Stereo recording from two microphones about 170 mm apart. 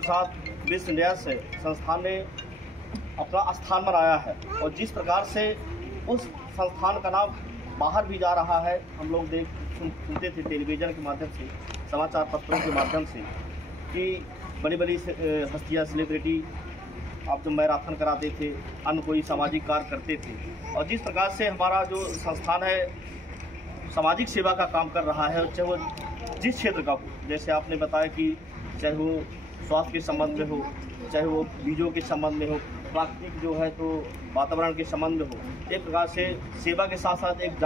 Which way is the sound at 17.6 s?
15° right (ahead or behind).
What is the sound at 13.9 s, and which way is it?
A man's voice, 20° right (ahead or behind).